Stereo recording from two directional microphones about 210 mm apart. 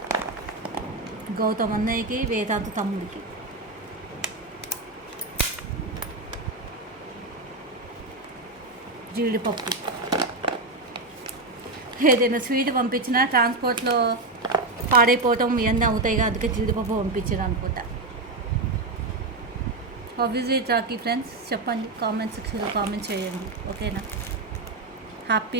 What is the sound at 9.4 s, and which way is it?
Speech, 20° right (ahead or behind).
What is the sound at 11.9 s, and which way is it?
A woman's voice, 40° right (ahead or behind).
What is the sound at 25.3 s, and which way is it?
A woman's voice, 55° right (ahead or behind).